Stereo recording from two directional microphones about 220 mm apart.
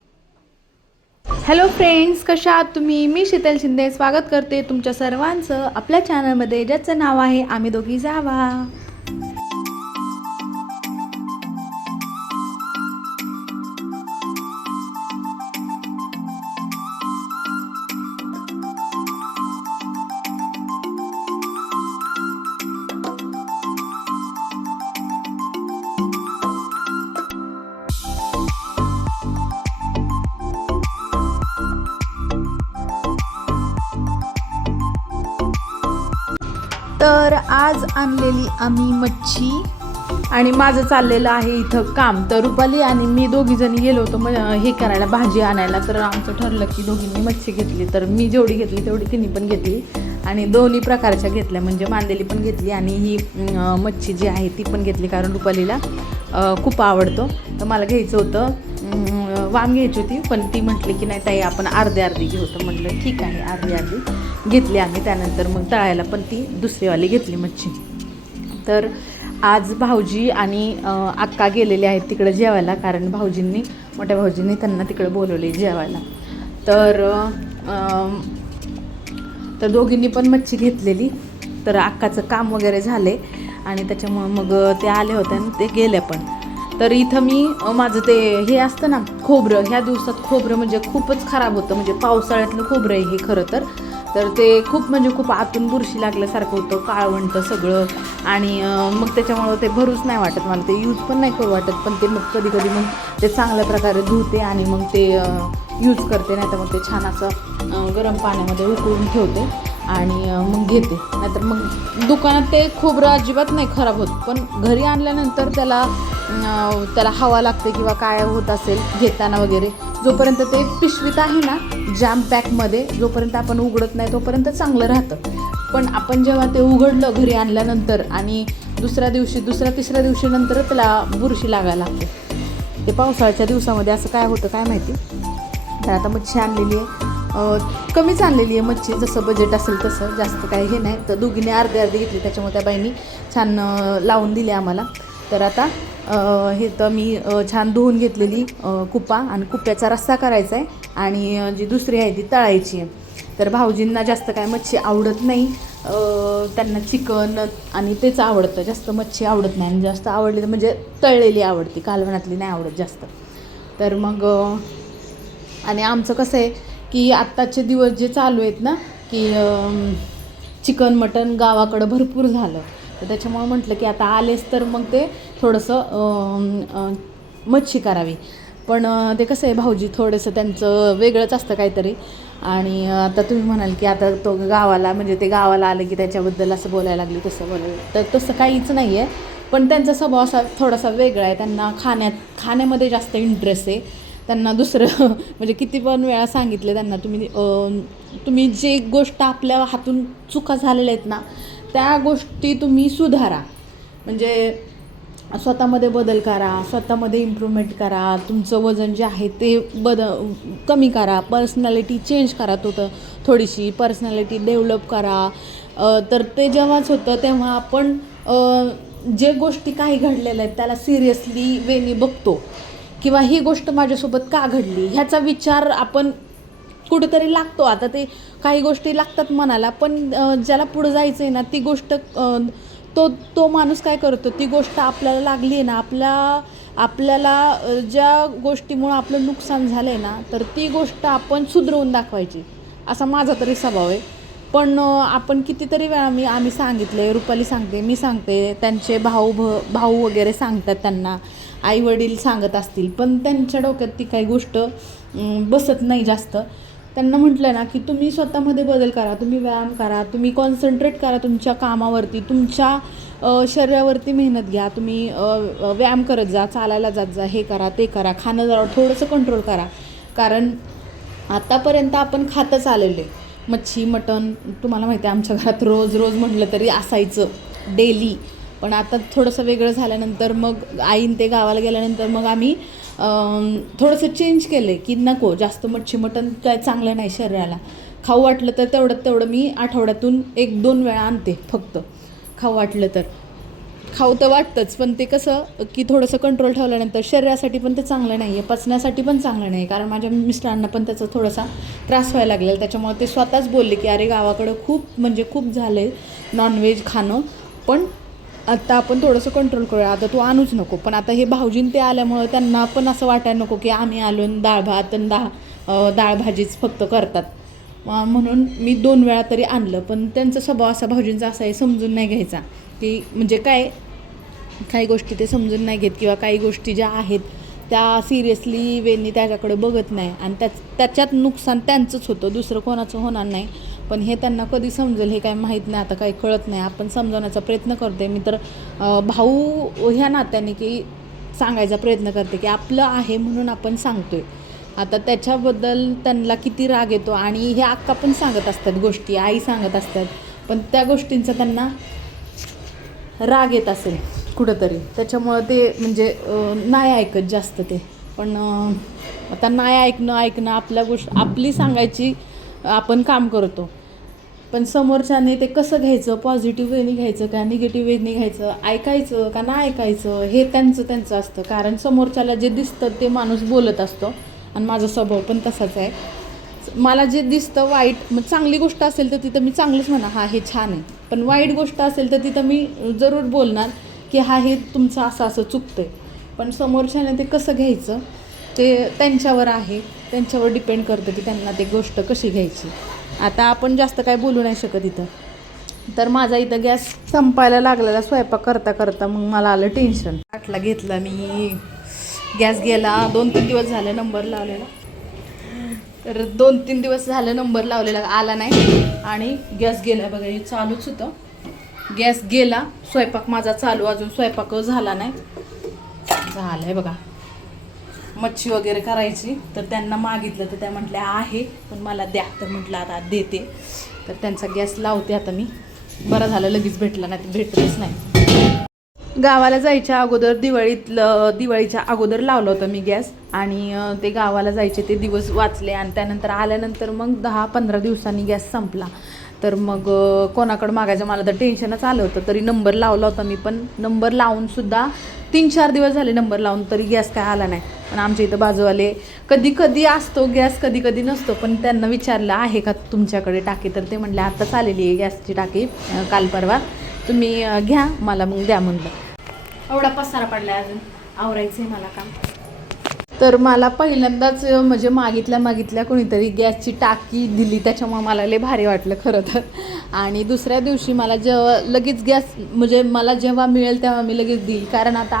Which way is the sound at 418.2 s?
5° left (ahead or behind).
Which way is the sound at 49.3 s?
Centre (ahead or behind).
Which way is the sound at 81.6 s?
5° right (ahead or behind).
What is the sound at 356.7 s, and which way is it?
A woman's voice, 35° right (ahead or behind).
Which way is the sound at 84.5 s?
10° right (ahead or behind).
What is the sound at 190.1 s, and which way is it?
A woman's voice, 25° right (ahead or behind).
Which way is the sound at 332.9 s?
30° right (ahead or behind).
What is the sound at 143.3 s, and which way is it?
Speech, 15° right (ahead or behind).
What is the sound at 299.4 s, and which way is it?
A woman's voice, 35° right (ahead or behind).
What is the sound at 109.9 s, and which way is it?
Speech, 20° right (ahead or behind).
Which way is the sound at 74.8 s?
Centre (ahead or behind).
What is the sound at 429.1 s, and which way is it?
A woman's voice, 10° right (ahead or behind).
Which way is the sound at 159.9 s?
15° right (ahead or behind).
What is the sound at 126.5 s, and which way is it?
Speech, 20° right (ahead or behind).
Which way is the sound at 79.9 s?
20° right (ahead or behind).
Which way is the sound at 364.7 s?
30° right (ahead or behind).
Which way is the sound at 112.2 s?
25° right (ahead or behind).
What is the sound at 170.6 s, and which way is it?
A woman's voice, 30° right (ahead or behind).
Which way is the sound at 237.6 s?
30° right (ahead or behind).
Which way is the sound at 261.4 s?
30° right (ahead or behind).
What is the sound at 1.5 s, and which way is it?
A woman's voice, 5° right (ahead or behind).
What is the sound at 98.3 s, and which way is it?
Speech, 5° right (ahead or behind).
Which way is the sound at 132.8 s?
20° right (ahead or behind).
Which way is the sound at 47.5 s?
5° left (ahead or behind).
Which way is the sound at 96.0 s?
Centre (ahead or behind).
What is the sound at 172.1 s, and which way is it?
A woman's voice, 35° right (ahead or behind).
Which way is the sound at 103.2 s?
10° right (ahead or behind).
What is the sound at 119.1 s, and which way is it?
Speech, 20° right (ahead or behind).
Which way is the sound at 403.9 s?
Centre (ahead or behind).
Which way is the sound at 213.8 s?
25° right (ahead or behind).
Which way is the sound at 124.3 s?
15° right (ahead or behind).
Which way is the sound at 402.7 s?
Centre (ahead or behind).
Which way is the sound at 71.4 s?
5° left (ahead or behind).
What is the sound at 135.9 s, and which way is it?
Speech, 15° right (ahead or behind).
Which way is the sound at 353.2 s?
25° right (ahead or behind).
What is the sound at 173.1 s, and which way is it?
A woman's voice, 20° right (ahead or behind).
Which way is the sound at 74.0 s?
5° right (ahead or behind).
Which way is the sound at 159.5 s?
30° right (ahead or behind).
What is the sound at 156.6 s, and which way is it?
Speech, 10° right (ahead or behind).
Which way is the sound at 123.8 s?
Centre (ahead or behind).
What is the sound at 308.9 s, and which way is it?
A woman's voice, 35° right (ahead or behind).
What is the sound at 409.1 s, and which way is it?
A woman's voice, 5° left (ahead or behind).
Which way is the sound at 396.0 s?
20° right (ahead or behind).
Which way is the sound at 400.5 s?
Centre (ahead or behind).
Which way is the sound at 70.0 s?
5° left (ahead or behind).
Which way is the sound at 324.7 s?
40° right (ahead or behind).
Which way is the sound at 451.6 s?
Centre (ahead or behind).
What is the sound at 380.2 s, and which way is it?
A woman's voice, 35° right (ahead or behind).